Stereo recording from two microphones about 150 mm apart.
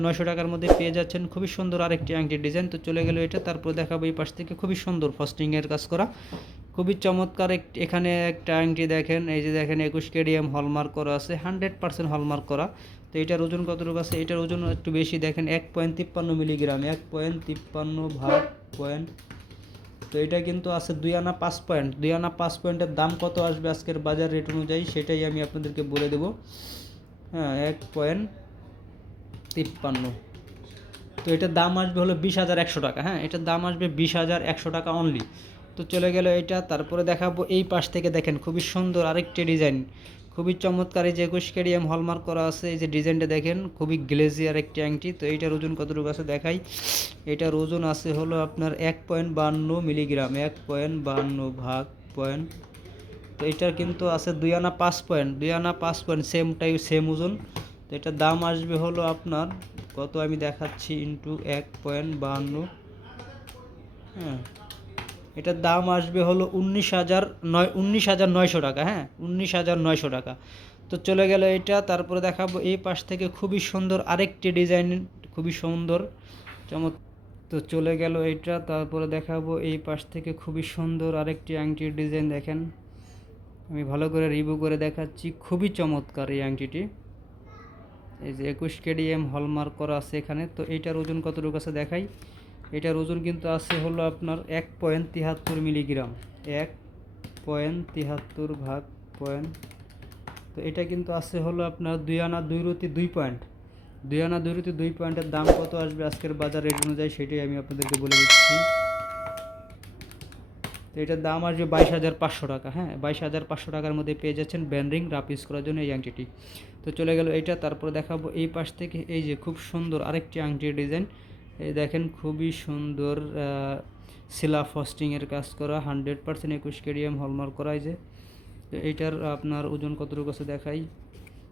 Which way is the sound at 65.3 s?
15° left (ahead or behind).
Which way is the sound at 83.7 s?
Centre (ahead or behind).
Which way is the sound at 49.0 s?
15° left (ahead or behind).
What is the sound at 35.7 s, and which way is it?
Speech, 5° left (ahead or behind).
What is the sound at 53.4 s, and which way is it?
Speech, 15° left (ahead or behind).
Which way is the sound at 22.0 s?
10° left (ahead or behind).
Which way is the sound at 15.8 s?
20° left (ahead or behind).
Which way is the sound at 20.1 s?
25° left (ahead or behind).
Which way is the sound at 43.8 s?
Centre (ahead or behind).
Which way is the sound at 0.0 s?
5° left (ahead or behind).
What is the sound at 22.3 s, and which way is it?
Speech, 25° left (ahead or behind).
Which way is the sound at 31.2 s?
20° left (ahead or behind).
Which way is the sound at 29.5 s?
20° left (ahead or behind).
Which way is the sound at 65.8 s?
20° left (ahead or behind).